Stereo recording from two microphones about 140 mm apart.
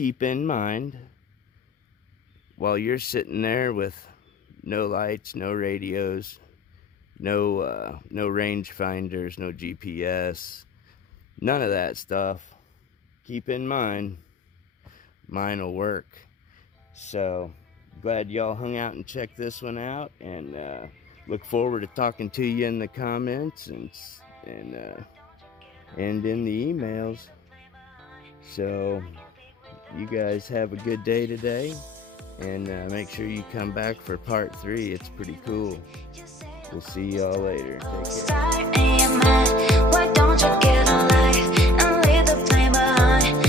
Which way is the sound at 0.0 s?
70° left (ahead or behind).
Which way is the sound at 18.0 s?
55° left (ahead or behind).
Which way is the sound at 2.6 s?
90° left.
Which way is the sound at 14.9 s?
80° left.